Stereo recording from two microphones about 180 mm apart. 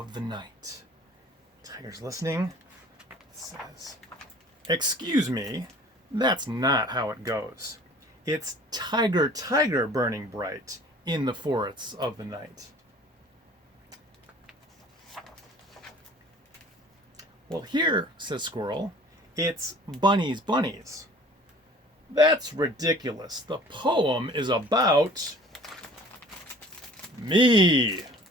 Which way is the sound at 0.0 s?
25° right (ahead or behind).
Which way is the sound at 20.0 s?
25° right (ahead or behind).